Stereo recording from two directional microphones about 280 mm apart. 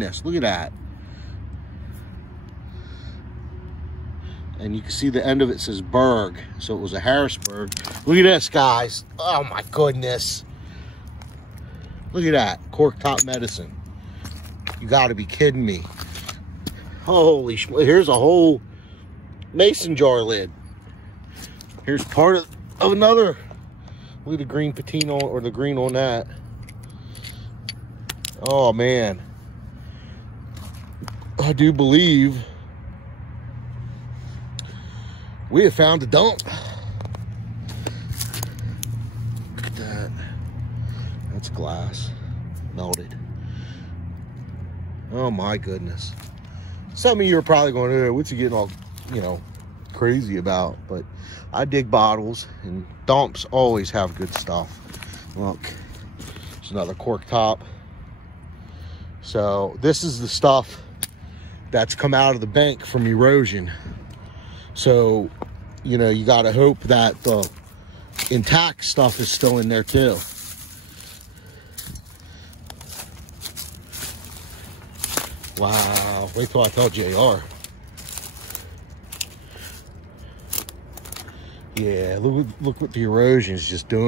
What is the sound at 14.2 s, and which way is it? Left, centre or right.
Keys jangling, centre.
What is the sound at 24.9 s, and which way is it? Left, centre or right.
A man's voice, right.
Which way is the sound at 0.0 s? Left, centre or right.
Centre.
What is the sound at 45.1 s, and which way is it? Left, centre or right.
Speech, centre.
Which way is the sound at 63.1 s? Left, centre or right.
Centre.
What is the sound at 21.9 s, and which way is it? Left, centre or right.
Speech, centre.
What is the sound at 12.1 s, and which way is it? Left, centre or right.
Speech, centre.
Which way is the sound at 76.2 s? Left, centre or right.
Right.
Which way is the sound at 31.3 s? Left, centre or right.
Centre.